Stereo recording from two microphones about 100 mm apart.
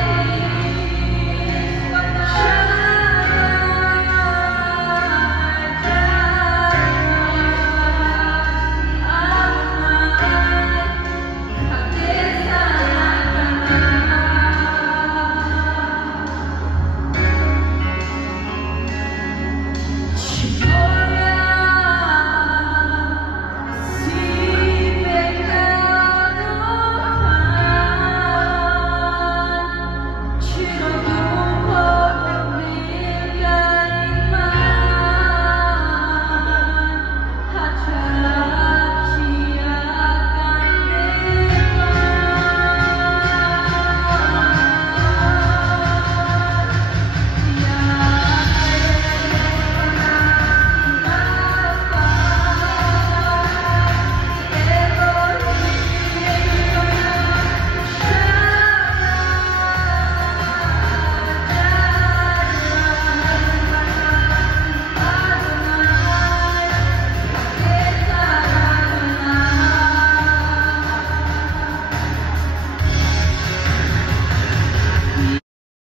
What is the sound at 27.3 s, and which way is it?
Music, 55° left (ahead or behind).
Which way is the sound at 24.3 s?
50° left (ahead or behind).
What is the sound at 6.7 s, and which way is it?
Music, 50° left (ahead or behind).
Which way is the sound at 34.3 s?
55° left (ahead or behind).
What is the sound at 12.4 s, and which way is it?
Music, 50° left (ahead or behind).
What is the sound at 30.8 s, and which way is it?
Music, 50° left (ahead or behind).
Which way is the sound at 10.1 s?
50° left (ahead or behind).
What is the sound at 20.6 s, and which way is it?
Music, 50° left (ahead or behind).